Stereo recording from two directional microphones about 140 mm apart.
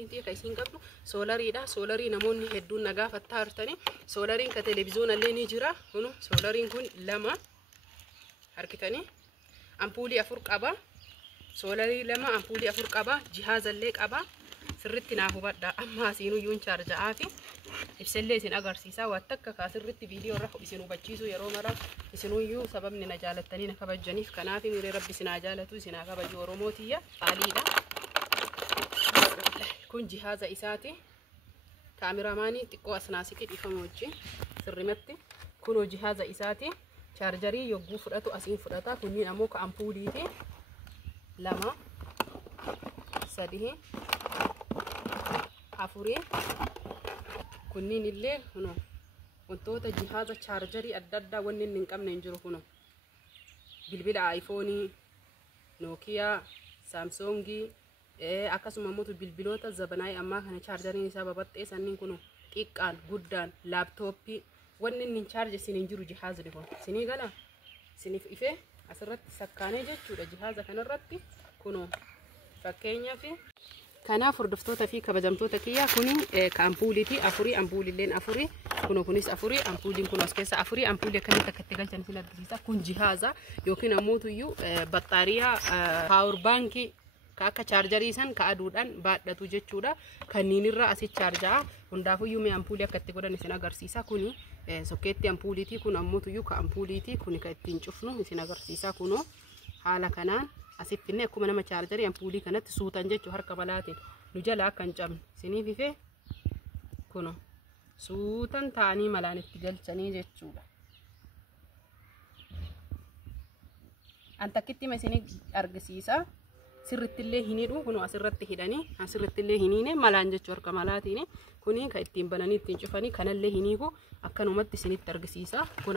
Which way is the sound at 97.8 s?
40° left (ahead or behind).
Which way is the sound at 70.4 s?
30° left (ahead or behind).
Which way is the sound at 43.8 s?
5° left (ahead or behind).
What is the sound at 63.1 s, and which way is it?
Speech, 20° left (ahead or behind).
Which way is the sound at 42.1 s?
10° left (ahead or behind).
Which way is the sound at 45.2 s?
10° left (ahead or behind).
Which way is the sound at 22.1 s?
15° left (ahead or behind).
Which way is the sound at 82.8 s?
55° left (ahead or behind).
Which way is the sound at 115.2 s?
25° left (ahead or behind).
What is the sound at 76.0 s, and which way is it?
Speech, 90° left.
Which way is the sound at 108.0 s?
45° left (ahead or behind).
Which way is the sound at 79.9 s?
10° left (ahead or behind).